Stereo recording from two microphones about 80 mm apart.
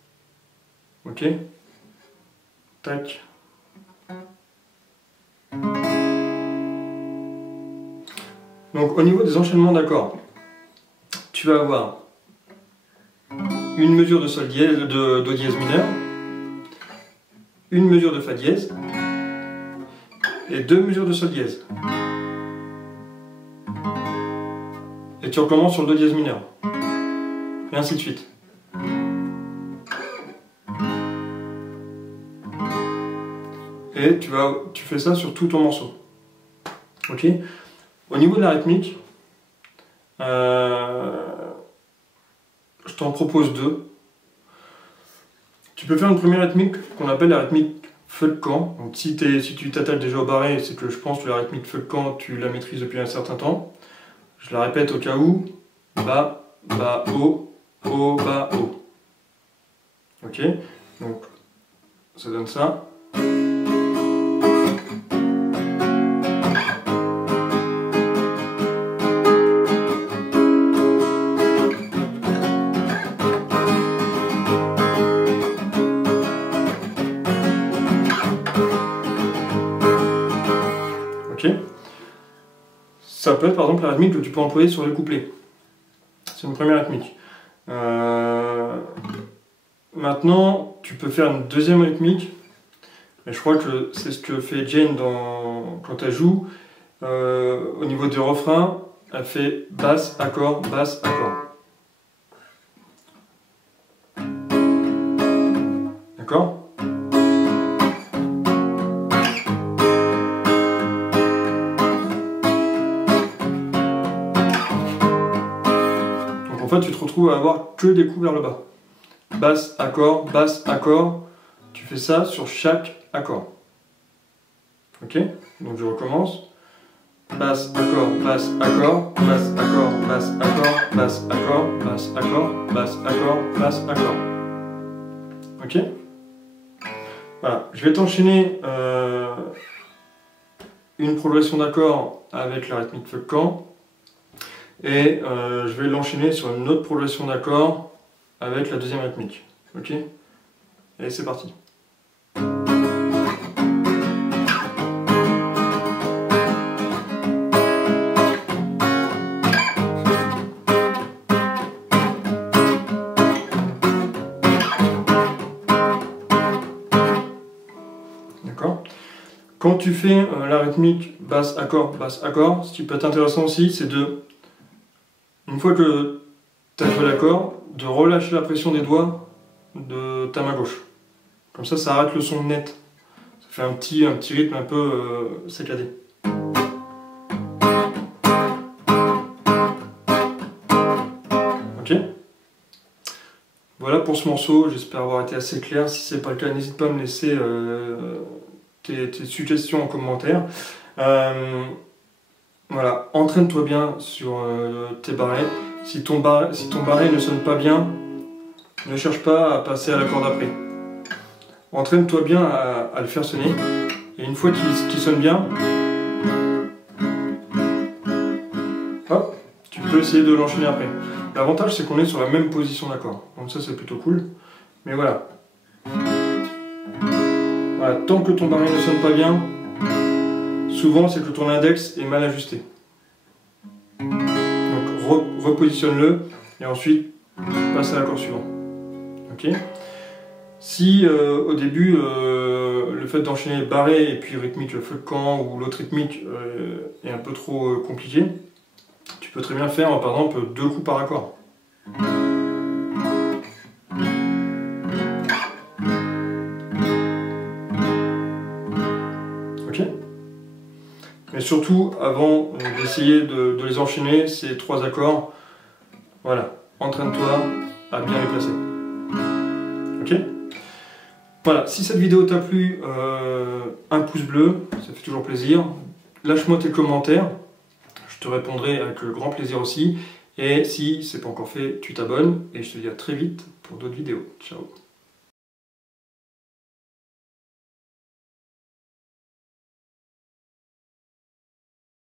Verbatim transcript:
OK? Teď. Donc au niveau des enchaînements d'accords, tu vas avoir une mesure de sol dièse, de do dièse mineur, une mesure de fa dièse et deux mesures de sol dièse. Et tu recommences sur le do dièse mineur. Et ainsi de suite. Et tu, vas, tu fais ça sur tout ton morceau. Ok? Au niveau de la rythmique, euh, je t'en propose deux. Tu peux faire une première rythmique qu'on appelle la rythmique feu de camp. Donc si, si tu t'attaques déjà au barré, c'est que je pense que la rythmique feu de camp, tu la maîtrises depuis un certain temps. Je la répète au cas où. Bas, bas, haut, haut, bas, haut. Ok? Donc ça donne ça. Ça peut être par exemple la rythmique que tu peux employer sur les couplets. C'est une première rythmique. Euh... Maintenant, tu peux faire une deuxième rythmique. Mais je crois que c'est ce que fait Jane dans... quand elle joue. Euh... Au niveau du refrain, elle fait basse, accord, basse, accord. D'accord ? En fait, tu te retrouves à avoir que des coups vers le bas. Basse, accord, basse, accord. Tu fais ça sur chaque accord. Ok? Donc je recommence. Basse, accord, basse, accord, basse, accord, basse, accord, basse, accord, basse, accord, basse, accord, basse, accord. Ok? Voilà. Je vais t'enchaîner euh, une progression d'accords avec la rythmique feu de camp. Et euh, je vais l'enchaîner sur une autre progression d'accords avec la deuxième rythmique. Ok? Et c'est parti. D'accord? Quand tu fais euh, la rythmique basse, accord, basse, accord, ce qui peut être intéressant aussi, c'est de une fois que tu as joué l'accord, de relâcher la pression des doigts de ta main gauche. Comme ça, ça arrête le son net. Ça fait un petit, un petit rythme un peu euh, saccadé. Ok? Voilà pour ce morceau. J'espère avoir été assez clair. Si ce n'est pas le cas, n'hésite pas à me laisser euh, tes, tes suggestions en commentaire. Euh, Voilà, entraîne-toi bien sur euh, tes barrés. Si ton, bar... si ton barré ne sonne pas bien, ne cherche pas à passer à l'accord d'après. Entraîne-toi bien à, à le faire sonner. Et une fois qu'il qu'il sonne bien, hop, tu peux essayer de l'enchaîner après. L'avantage, c'est qu'on est sur la même position d'accord. Donc ça, c'est plutôt cool. Mais voilà. Voilà, tant que ton barré ne sonne pas bien, souvent, c'est que ton index est mal ajusté. Donc, re repositionne-le et ensuite passe à l'accord suivant. Ok? Si euh, au début, euh, le fait d'enchaîner barré et puis rythmique feu de camp ou l'autre rythmique euh, est un peu trop euh, compliqué, tu peux très bien faire par exemple deux coups par accord. Ok? Mais surtout, avant d'essayer de, de les enchaîner, ces trois accords, voilà, entraîne-toi à bien les placer. Ok? Voilà, si cette vidéo t'a plu, euh, un pouce bleu, ça fait toujours plaisir. Lâche-moi tes commentaires, je te répondrai avec grand plaisir aussi. Et si ce n'est pas encore fait, tu t'abonnes. Et je te dis à très vite pour d'autres vidéos. Ciao!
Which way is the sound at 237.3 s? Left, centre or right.
Left.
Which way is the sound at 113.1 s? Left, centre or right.
Left.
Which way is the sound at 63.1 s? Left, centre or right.
Left.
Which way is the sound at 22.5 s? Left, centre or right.
Left.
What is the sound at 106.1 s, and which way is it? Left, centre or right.
Music, centre.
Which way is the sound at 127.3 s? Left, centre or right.
Centre.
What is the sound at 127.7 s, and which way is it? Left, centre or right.
Music, left.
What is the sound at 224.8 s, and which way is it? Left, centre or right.
Speech, centre.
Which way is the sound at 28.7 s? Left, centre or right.
Left.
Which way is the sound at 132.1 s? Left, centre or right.
Left.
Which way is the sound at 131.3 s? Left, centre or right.
Left.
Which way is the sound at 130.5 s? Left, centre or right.
Left.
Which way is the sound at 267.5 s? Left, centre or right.
Left.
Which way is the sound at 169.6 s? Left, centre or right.
Centre.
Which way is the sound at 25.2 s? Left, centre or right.
Centre.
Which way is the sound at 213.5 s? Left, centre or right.
Left.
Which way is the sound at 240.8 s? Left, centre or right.
Centre.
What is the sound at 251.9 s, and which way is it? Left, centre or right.
Music, left.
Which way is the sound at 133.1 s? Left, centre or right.
Left.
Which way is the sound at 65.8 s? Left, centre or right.
Centre.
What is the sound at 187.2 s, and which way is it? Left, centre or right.
Music, left.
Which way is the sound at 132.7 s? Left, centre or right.
Centre.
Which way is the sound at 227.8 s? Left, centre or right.
Centre.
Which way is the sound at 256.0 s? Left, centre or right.
Centre.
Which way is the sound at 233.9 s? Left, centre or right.
Left.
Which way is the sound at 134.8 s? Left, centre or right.
Left.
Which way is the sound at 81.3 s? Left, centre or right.
Centre.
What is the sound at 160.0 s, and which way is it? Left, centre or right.
Music, left.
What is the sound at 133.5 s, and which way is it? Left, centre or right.
Speech, centre.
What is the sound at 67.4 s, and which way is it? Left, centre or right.
Music, left.